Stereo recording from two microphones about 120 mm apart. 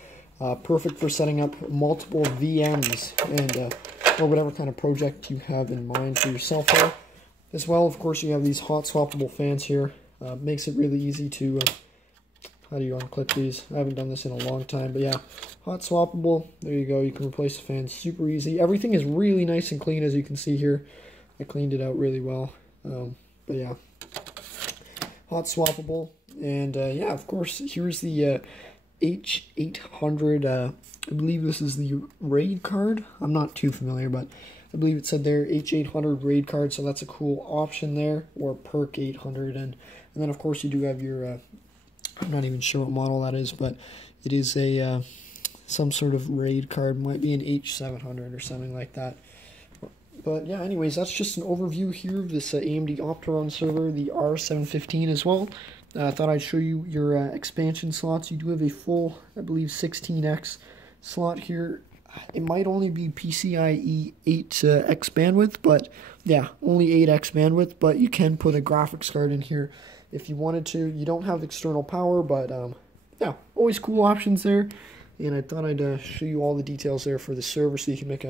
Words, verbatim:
Uh, perfect for setting up multiple V Ms and uh, or whatever kind of project you have in mind for yourself there. As well, of course, you have these hot swappable fans here. Uh, makes it really easy to, uh, how do you unclip these? I haven't done this in a long time, but yeah, hot swappable. There you go. You can replace the fans super easy. Everything is really nice and clean, as you can see here. I cleaned it out really well. Um, but yeah, hot swappable. And uh, yeah, of course, here's the uh, H eight hundred. Uh, I believe this is the RAID card. I'm not too familiar, but I believe it said there H eight hundred RAID card, so that's a cool option there, or PERK eight hundred. And, and then, of course, you do have your, uh, I'm not even sure what model that is, but it is a uh, some sort of RAID card. Might be an H seven hundred or something like that. But yeah, anyways, that's just an overview here of this uh, A M D Opteron server, the R seven fifteen as well. I uh, thought I'd show you your uh, expansion slots. You do have a full, I believe, sixteen X slot here. It might only be PCIe eight X uh, bandwidth, but yeah, only eight X bandwidth, but you can put a graphics card in here if you wanted to. You don't have external power, but um, yeah, always cool options there. And I thought I'd uh, show you all the details there for the server so you can make a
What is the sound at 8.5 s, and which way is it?
Speech, 40° left (ahead or behind).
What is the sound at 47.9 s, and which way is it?
Speech, 20° left (ahead or behind).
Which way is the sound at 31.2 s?
15° left (ahead or behind).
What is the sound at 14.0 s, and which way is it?
Speech, 60° left (ahead or behind).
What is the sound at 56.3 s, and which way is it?
Speech, 10° right (ahead or behind).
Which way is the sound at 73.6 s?
15° right (ahead or behind).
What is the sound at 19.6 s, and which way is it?
Speech, 15° left (ahead or behind).